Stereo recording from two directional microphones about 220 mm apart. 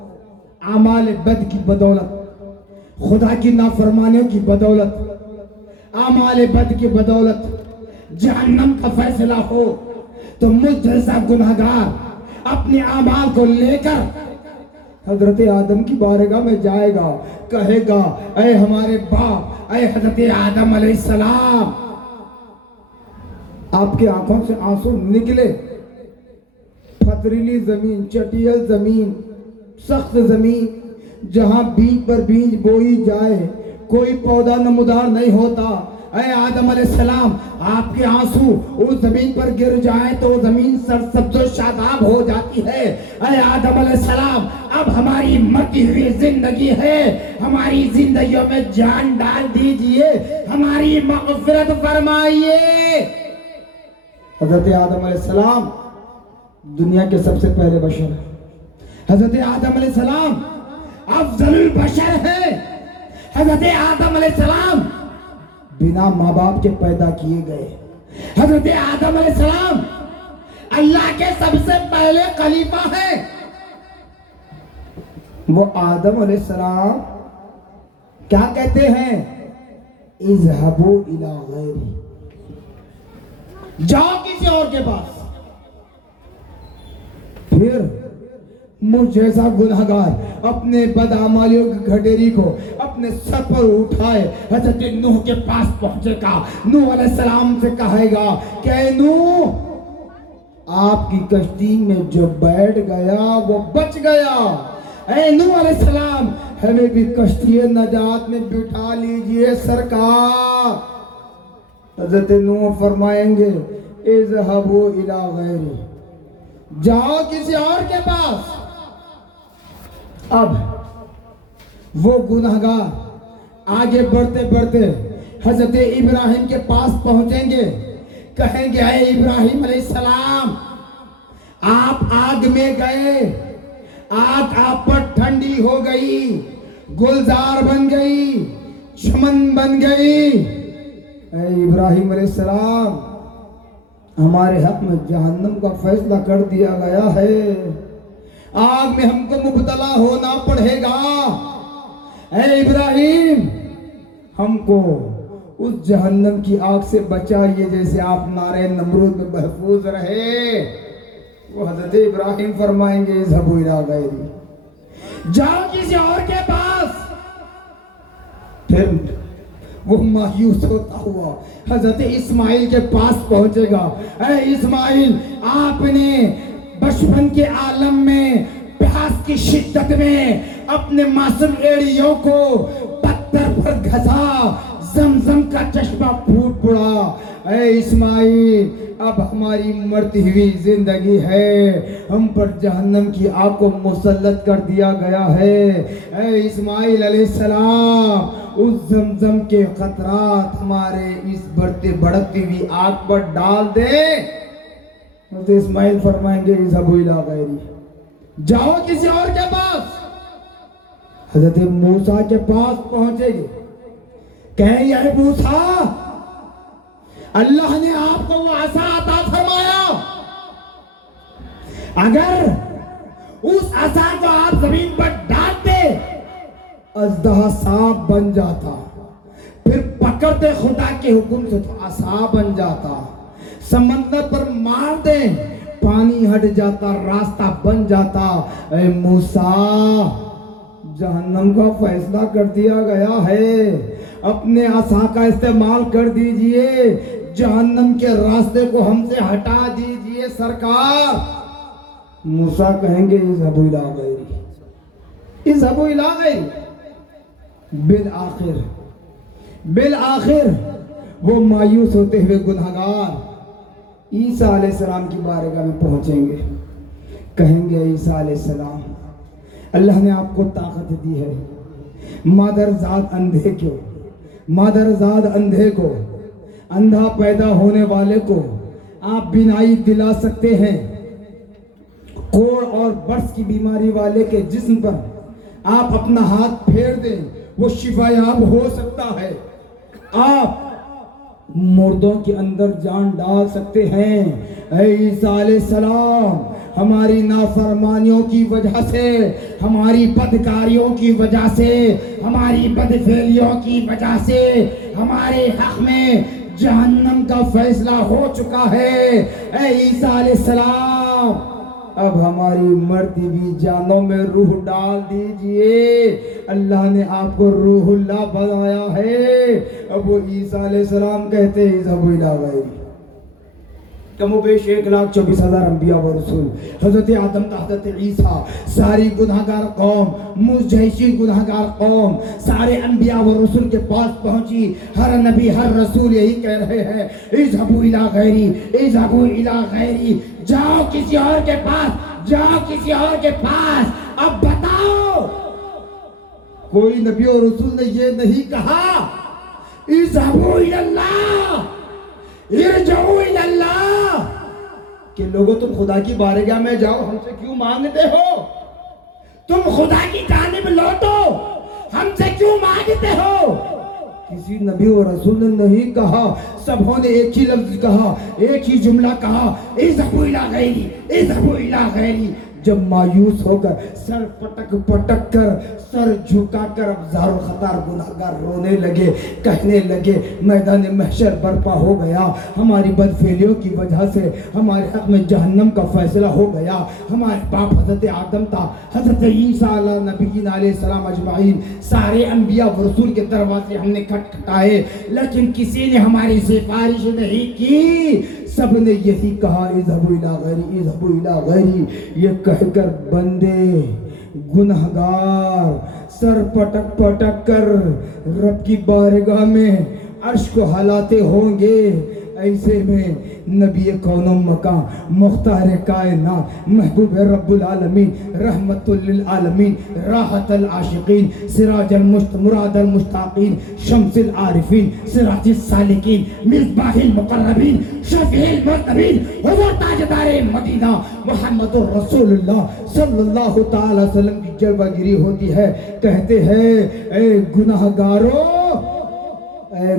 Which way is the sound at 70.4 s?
45° left (ahead or behind).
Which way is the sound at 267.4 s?
45° left (ahead or behind).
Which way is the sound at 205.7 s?
45° left (ahead or behind).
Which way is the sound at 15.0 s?
45° left (ahead or behind).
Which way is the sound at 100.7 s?
45° left (ahead or behind).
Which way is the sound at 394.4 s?
45° left (ahead or behind).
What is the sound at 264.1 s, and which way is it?
A man's voice, 45° left (ahead or behind).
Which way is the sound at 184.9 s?
45° left (ahead or behind).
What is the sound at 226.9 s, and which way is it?
Music, 45° left (ahead or behind).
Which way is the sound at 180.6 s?
45° left (ahead or behind).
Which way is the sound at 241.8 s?
45° left (ahead or behind).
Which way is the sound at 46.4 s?
45° left (ahead or behind).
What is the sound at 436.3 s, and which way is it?
Speech, 45° left (ahead or behind).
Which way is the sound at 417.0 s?
45° left (ahead or behind).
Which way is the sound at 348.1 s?
45° left (ahead or behind).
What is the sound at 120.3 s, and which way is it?
Speech, 45° left (ahead or behind).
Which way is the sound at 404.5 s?
45° left (ahead or behind).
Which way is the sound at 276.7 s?
45° left (ahead or behind).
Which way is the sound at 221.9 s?
45° left (ahead or behind).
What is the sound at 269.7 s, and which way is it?
A man's voice, 45° left (ahead or behind).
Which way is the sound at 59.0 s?
45° left (ahead or behind).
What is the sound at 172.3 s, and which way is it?
Speech, 45° left (ahead or behind).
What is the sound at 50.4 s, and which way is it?
A man's voice, 45° left (ahead or behind).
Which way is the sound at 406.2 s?
45° left (ahead or behind).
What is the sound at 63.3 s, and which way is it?
Music, 45° left (ahead or behind).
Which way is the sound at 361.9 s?
45° left (ahead or behind).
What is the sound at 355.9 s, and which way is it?
A man's voice, 45° left (ahead or behind).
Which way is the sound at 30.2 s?
45° left (ahead or behind).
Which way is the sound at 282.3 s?
45° left (ahead or behind).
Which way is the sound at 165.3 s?
45° left (ahead or behind).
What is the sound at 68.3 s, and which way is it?
Music, 45° left (ahead or behind).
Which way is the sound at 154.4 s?
45° left (ahead or behind).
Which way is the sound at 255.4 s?
45° left (ahead or behind).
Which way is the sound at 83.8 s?
45° left (ahead or behind).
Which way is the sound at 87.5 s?
45° left (ahead or behind).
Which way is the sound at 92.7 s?
45° left (ahead or behind).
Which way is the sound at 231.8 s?
45° left (ahead or behind).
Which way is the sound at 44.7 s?
45° left (ahead or behind).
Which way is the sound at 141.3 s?
45° left (ahead or behind).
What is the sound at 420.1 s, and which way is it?
Speech, 45° left (ahead or behind).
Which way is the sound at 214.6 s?
45° left (ahead or behind).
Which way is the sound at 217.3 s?
45° left (ahead or behind).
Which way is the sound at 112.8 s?
45° left (ahead or behind).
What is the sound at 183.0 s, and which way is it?
Music, 45° left (ahead or behind).